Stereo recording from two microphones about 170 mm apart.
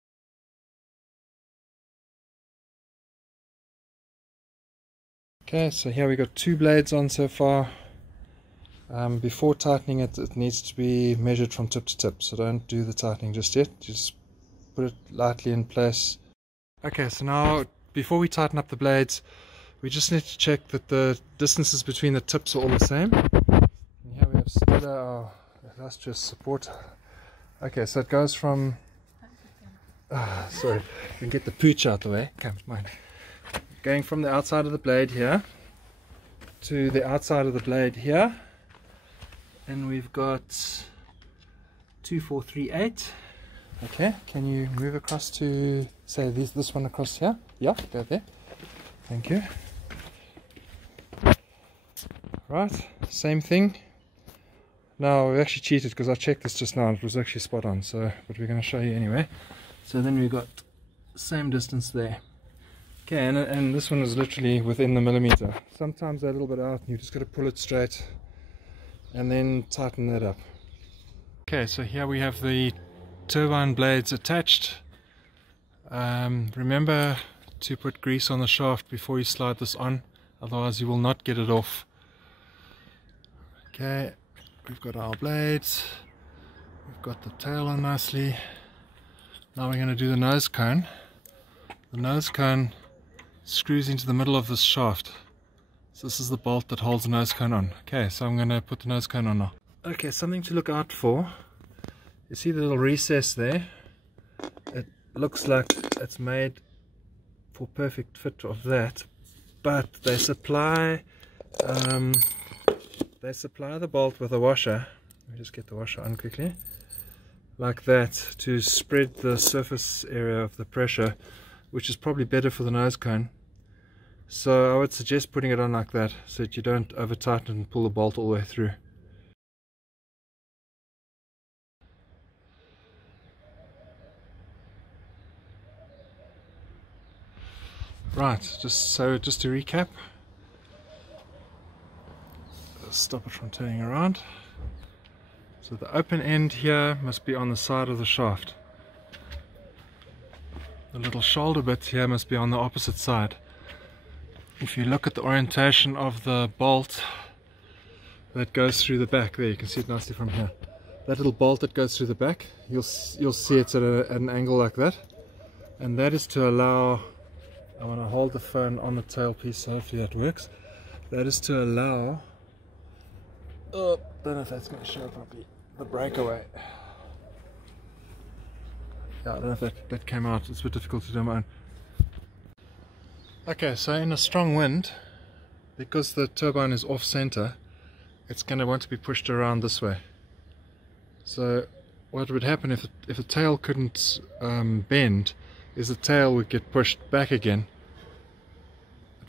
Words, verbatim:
Okay, so here we got two blades on so far. Um, before tightening it, it needs to be measured from tip to tip, so don't do the tightening just yet, just put it lightly in place. Okay, so now before we tighten up the blades, we just need to check that the distances between the tips are all the same. And here we have Stella, our illustrious support. Okay, so it goes from, oh, sorry, I can get the pooch out the way, come mine. Going from the outside of the blade here to the outside of the blade here, and we've got two four three eight. Okay, can you move across to, say this, this one across here? Yeah, go there. Thank you. Right, same thing. Now, we actually cheated because I checked this just now and it was actually spot on, so, but we're going to show you anyway. So then we've got same distance there. Okay, and, and this one is literally within the millimeter. Sometimes they're a little bit out and you just got to pull it straight and then tighten that up. Okay, so here we have the turbine blades attached. Um, remember to put grease on the shaft before you slide this on, otherwise you will not get it off. Okay, we've got our blades, we've got the tail on nicely. Now we're going to do the nose cone. The nose cone screws into the middle of this shaft. So this is the bolt that holds the nose cone on. Okay, so I'm going to put the nose cone on now. Okay, something to look out for. You see the little recess there? It looks like it's made for perfect fit of that, but they supply um, they supply the bolt with a washer. Let me just get the washer on quickly. Like that, to spread the surface area of the pressure, which is probably better for the nose cone. So I would suggest putting it on like that, so that you don't over tighten and pull the bolt all the way through. Right, just so just to recap, let's stop it from turning around. So the open end here must be on the side of the shaft. The little shoulder bit here must be on the opposite side. If you look at the orientation of the bolt that goes through the back, there you can see it nicely from here. That little bolt that goes through the back, you'll you'll see it's at, a, at an angle like that, and that is to allow. I want to hold the phone on the tailpiece, so hopefully that works. That is to allow. Oh, don't know if that's going to show properly. The breakaway. Yeah, I don't know if that, that came out. It's a bit difficult to do on my own. Okay, so in a strong wind, because the turbine is off center, it's going to want to be pushed around this way. So what would happen if, if the tail couldn't um, bend, is the tail would get pushed back again. It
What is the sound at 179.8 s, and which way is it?
Speech, centre (ahead or behind).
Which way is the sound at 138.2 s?
5° right (ahead or behind).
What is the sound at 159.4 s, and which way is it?
Speech, centre (ahead or behind).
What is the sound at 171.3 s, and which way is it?
Speech, 90° right.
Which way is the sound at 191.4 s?
5° left (ahead or behind).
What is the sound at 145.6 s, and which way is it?
Speech, 15° left (ahead or behind).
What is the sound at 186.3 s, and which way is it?
Speech, 10° left (ahead or behind).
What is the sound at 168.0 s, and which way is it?
Speech, 25° right (ahead or behind).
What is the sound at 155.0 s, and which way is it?
Speech, centre (ahead or behind).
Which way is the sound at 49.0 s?
10° right (ahead or behind).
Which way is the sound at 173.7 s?
35° right (ahead or behind).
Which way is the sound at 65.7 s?
20° right (ahead or behind).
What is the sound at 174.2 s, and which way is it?
Speech, 20° right (ahead or behind).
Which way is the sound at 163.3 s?
50° right (ahead or behind).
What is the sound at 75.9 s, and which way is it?
Speech, 5° left (ahead or behind).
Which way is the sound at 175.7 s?
30° right (ahead or behind).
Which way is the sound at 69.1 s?
20° right (ahead or behind).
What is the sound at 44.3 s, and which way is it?
Speech, 25° right (ahead or behind).